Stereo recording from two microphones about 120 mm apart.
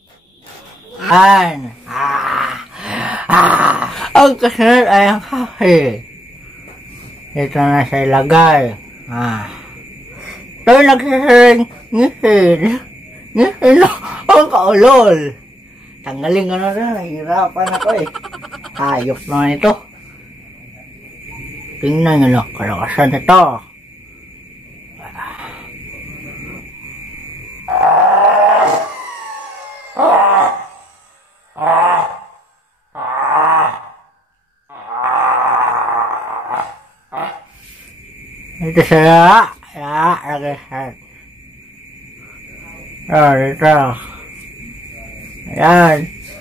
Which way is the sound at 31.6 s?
20° right (ahead or behind).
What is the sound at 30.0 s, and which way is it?
Groan, 15° right (ahead or behind).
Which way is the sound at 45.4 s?
15° right (ahead or behind).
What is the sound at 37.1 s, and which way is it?
Dog, 15° right (ahead or behind).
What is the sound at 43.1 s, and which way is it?
Speech, 10° right (ahead or behind).